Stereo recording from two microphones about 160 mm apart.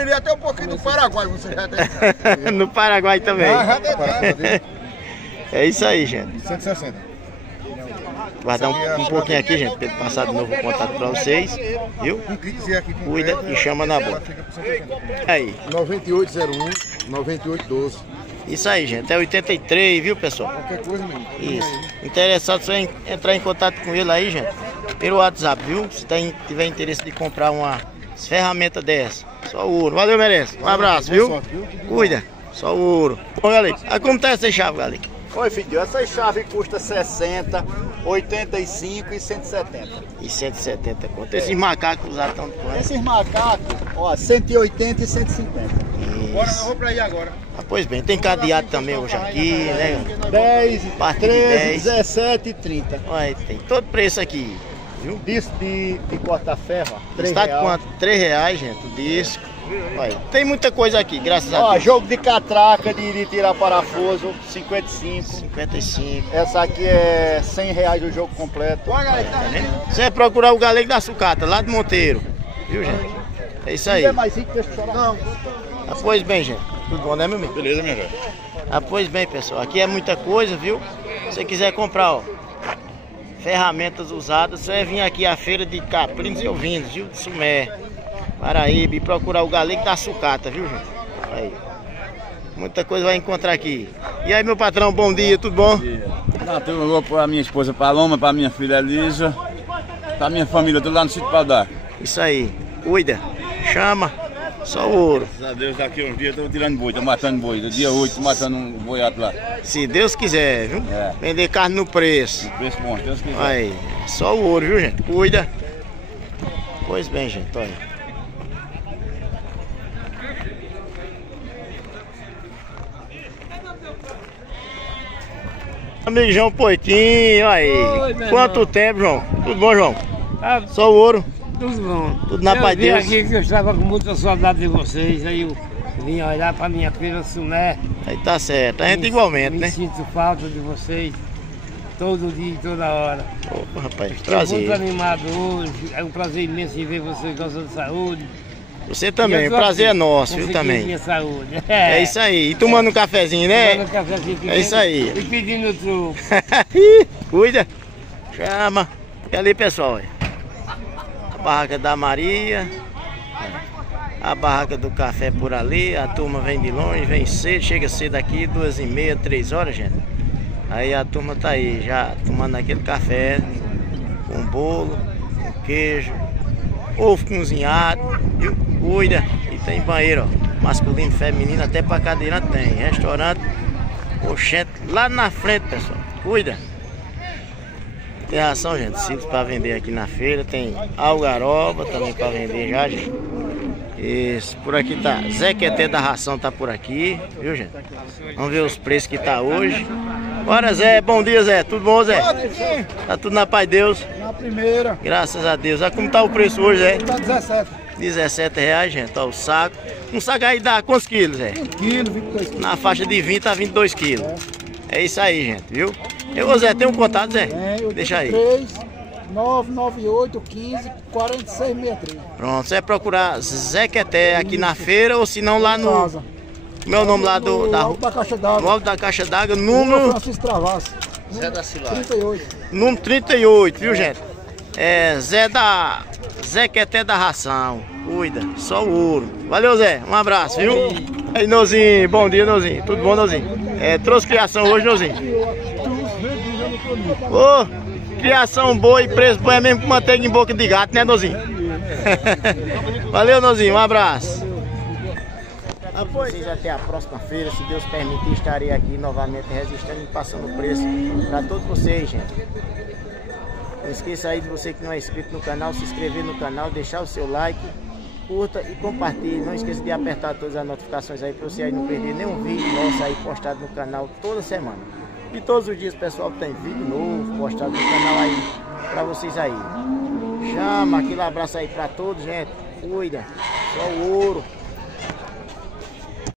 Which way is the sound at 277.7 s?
90° right.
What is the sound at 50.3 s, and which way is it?
A man's voice, 50° right (ahead or behind).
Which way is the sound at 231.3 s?
35° left (ahead or behind).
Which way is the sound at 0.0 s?
35° left (ahead or behind).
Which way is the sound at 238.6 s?
Centre (ahead or behind).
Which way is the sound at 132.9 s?
15° left (ahead or behind).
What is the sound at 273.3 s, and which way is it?
A man's voice, 10° left (ahead or behind).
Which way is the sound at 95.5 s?
Centre (ahead or behind).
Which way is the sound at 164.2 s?
Centre (ahead or behind).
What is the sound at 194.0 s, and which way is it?
A man's voice, 5° left (ahead or behind).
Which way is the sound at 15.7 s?
30° left (ahead or behind).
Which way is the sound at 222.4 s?
Centre (ahead or behind).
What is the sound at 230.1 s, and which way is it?
Speech, 15° left (ahead or behind).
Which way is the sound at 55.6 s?
15° left (ahead or behind).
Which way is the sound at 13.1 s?
5° left (ahead or behind).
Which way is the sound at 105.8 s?
85° left.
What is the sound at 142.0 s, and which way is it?
Speech, 10° left (ahead or behind).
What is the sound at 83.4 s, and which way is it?
Speech, 5° left (ahead or behind).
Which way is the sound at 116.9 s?
5° left (ahead or behind).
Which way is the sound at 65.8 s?
20° left (ahead or behind).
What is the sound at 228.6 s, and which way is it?
Speech, centre (ahead or behind).